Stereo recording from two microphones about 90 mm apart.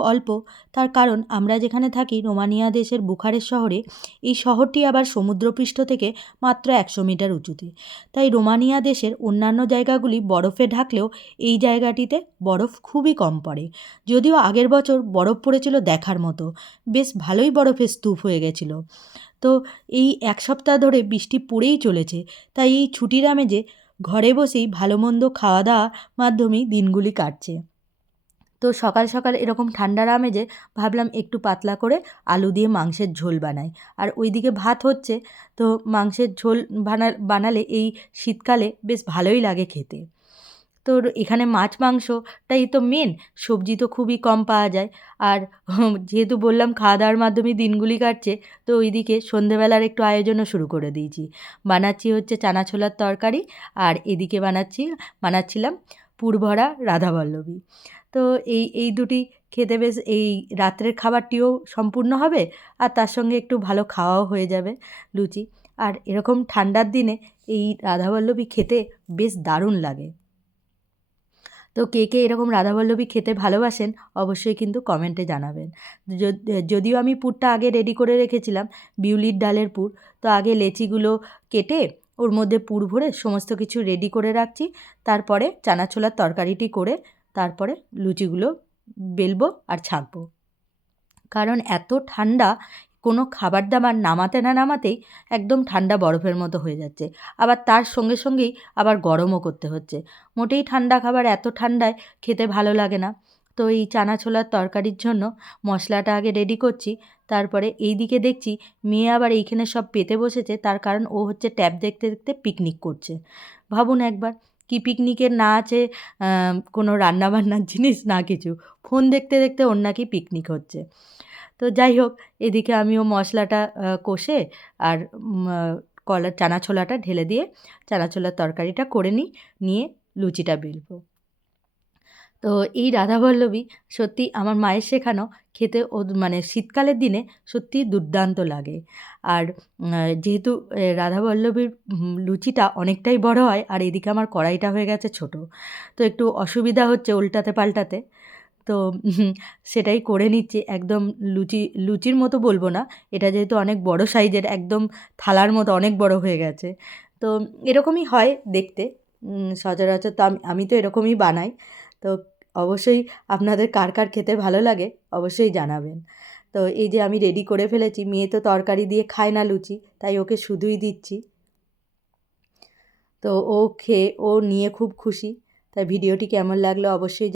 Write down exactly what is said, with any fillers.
অল্প, তার কারণ আমরা যেখানে থাকি রোমানিয়া দেশের বুখারেস্ট শহরে, এই শহরটি আবার সমুদ্রপৃষ্ঠ থেকে মাত্র একশো মিটার উঁচুতে। তাই রোমানিয়া দেশের অন্যান্য জায়গাগুলি বরফে ঢাকলেও এই জায়গাটিতে বরফ খুবই কম পড়ে। যদিও আগের বছর বরফ পড়েছিল দেখার মতো, বেশ ভালোই বরফের স্তূপ হয়ে গেছিলো। তো এই এক সপ্তাহ ধরে বৃষ্টি পড়েই চলেছে, তাই এই ছুটির আমেজে ঘরে বসেই ভালো মন্দ খাওয়া দাওয়ার মাধ্যমেই দিনগুলি কাটছে। তো সকাল সকাল এরকম ঠান্ডার আমেজে ভাবলাম একটু পাতলা করে আলু দিয়ে মাংসের ঝোল বানাই, আর ওইদিকে ভাত হচ্ছে। তো মাংসের ঝোল বানা বানালে এই শীতকালে বেশ ভালোই লাগে খেতে। তো এখানে মাছ মাংসটাই তো মেন, সবজি তো খুবই কম পাওয়া যায়। আর যেহেতু বললাম খাওয়া দাওয়ার মাধ্যমে দিনগুলি কাটছে, তো ওইদিকে সন্ধেবেলার একটু আয়োজনও শুরু করে দিয়েছি। বানাচ্ছি হচ্ছে চানা ছোলার তরকারি, আর এদিকে বানাচ্ছি বানাচ্ছিলাম পুরভরা রাধাবল্লভী। তো এই এই দুটি খেতে বেশ, এই রাত্রের খাবারটিও সম্পূর্ণ হবে আর তার সঙ্গে একটু ভালো খাওয়াও হয়ে যাবে, লুচি। আর এরকম ঠান্ডার দিনে এই রাধাবল্লভী খেতে বেশ দারুণ লাগে। তো কে কে এরকম রাধাবল্লভী খেতে ভালোবাসেন অবশ্যই কিন্তু কমেন্টে জানাবেন। যদিও আমি পুরটা আগে রেডি করে রেখেছিলাম, বিউলির ডালের পুর। তো আগে লেচিগুলো কেটে ওর মধ্যে পুর ভরে সমস্ত কিছু রেডি করে রাখছি, তারপরে চানা ছোলার তরকারিটি করে তারপরে লুচিগুলো বেলবো আর ছাঁকবো। কারণ এত ঠান্ডা, কোনো খাবার দাবার নামাতে না নামাতেই একদম ঠান্ডা বরফের মতো হয়ে যাচ্ছে, আবার তার সঙ্গে সঙ্গেই আবার গরমও করতে হচ্ছে। মোটেই ঠান্ডা খাবার এত ঠান্ডায় খেতে ভালো লাগে না। তো এই চানা ছোলার তরকারির জন্য মশলাটা আগে রেডি করছি। তারপরে এই দিকে দেখছি মেয়ে আবার এইখানে সব পেতে বসেছে, তার কারণ ও হচ্ছে ট্যাব দেখতে দেখতে পিকনিক করছে। ভাবুন একবার, কি পিকনিকের না আছে কোনো রান্নাবান্নার জিনিস না কিছু, ফোন দেখতে দেখতে ওর নাকি পিকনিক হচ্ছে। তো যাই হোক, এদিকে আমিও মশলাটা কষে আর কলা চানা ছোলাটা ঢেলে দিয়ে চানা ছোলার তরকারিটা করে নিই, নিয়ে লুচিটা বেলবো। তো এই রাধাবল্লভী সত্যি আমার মায়ের শেখানো, খেতে ও মানে শীতকালের দিনে সত্যি দুর্দান্ত লাগে। আর যেহেতু রাধাবল্লভীর লুচিটা অনেকটাই বড় হয়, আর এদিকে আমার কড়াইটা হয়ে গেছে ছোট, তো একটু অসুবিধা হচ্ছে উল্টাতে পাল্টাতে। তো সেটাই করে নিচ্ছি। একদম লুচি লুচির মতো বলবো না, এটা যেহেতু অনেক বড় সাইজের, একদম থালার মতো অনেক বড় হয়ে গেছে। তো এরকমই হয় দেখতে সচরাচর, তো আমি তো এরকমই বানাই। তো অবশ্যই আপনাদের কার কার খেতে ভালো লাগে অবশ্যই জানাবেন। তো এই যে আমি রেডি করে ফেলেছি, মেয়ে তো তরকারি দিয়ে খায় না লুচি, তাই ওকে শুধুই দিচ্ছি। তো ও খেয়ে ও নিয়ে খুব খুশি। তাই ভিডিওটি কেমন লাগলো অবশ্যই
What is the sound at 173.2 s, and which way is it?
Speech, 35° right (ahead or behind).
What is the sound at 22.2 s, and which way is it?
A woman's voice, 65° right (ahead or behind).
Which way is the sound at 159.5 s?
30° right (ahead or behind).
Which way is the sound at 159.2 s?
10° right (ahead or behind).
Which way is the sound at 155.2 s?
25° right (ahead or behind).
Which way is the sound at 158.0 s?
25° right (ahead or behind).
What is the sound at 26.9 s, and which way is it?
Speech, 35° right (ahead or behind).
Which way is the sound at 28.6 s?
30° right (ahead or behind).